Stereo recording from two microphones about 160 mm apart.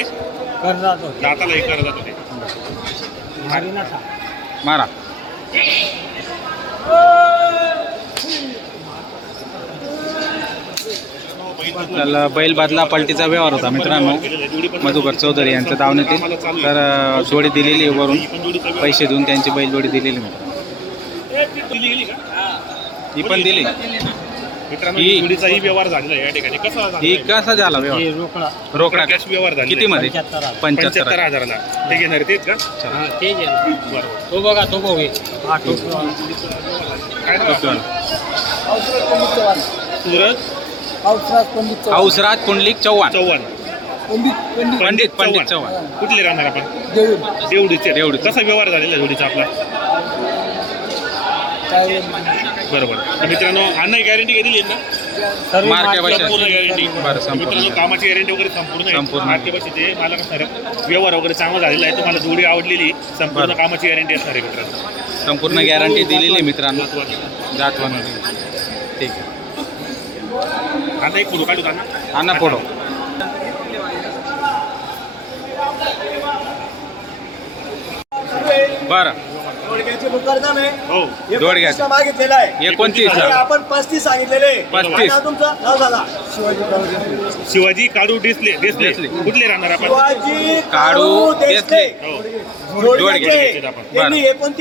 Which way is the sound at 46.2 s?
65° left (ahead or behind).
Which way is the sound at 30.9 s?
80° left.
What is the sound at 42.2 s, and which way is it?
Speech, centre (ahead or behind).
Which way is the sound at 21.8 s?
90° left.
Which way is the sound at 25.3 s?
70° left (ahead or behind).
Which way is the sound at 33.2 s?
60° left (ahead or behind).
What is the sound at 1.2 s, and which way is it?
A man's voice, 65° left (ahead or behind).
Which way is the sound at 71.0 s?
90° left.